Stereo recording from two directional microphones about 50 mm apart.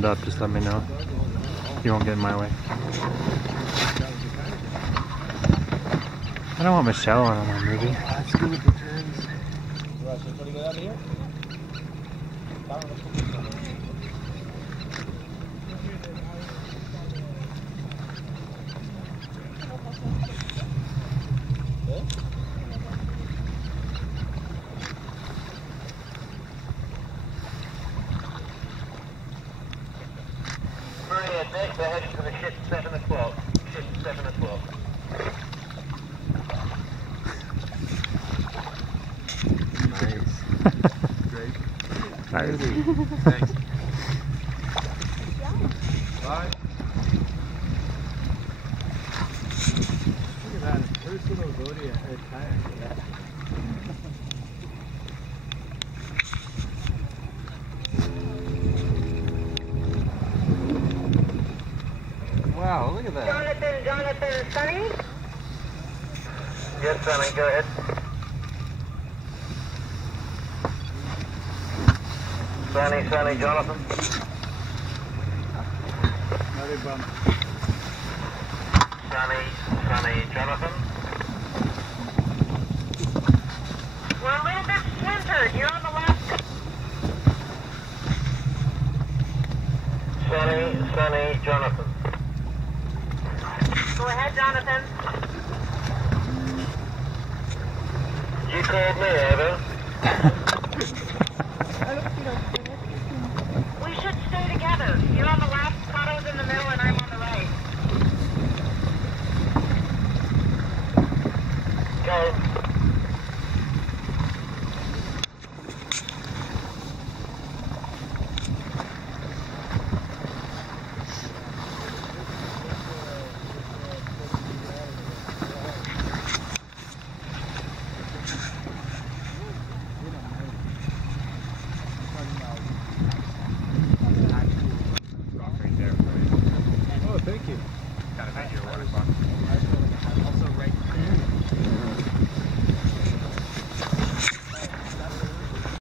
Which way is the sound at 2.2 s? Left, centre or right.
Centre.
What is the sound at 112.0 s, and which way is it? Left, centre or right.
Boat, centre.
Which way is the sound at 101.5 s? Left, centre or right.
Centre.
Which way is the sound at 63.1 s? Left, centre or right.
Centre.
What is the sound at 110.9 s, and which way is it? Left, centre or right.
Boat, centre.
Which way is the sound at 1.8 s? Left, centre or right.
Centre.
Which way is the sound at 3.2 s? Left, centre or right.
Centre.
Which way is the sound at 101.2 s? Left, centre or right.
Centre.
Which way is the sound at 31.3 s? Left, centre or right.
Centre.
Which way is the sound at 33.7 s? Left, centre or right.
Centre.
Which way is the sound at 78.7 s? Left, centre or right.
Centre.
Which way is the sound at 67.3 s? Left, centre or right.
Centre.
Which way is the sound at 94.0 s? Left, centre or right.
Centre.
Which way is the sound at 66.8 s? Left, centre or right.
Centre.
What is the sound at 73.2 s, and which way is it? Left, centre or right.
Speech, centre.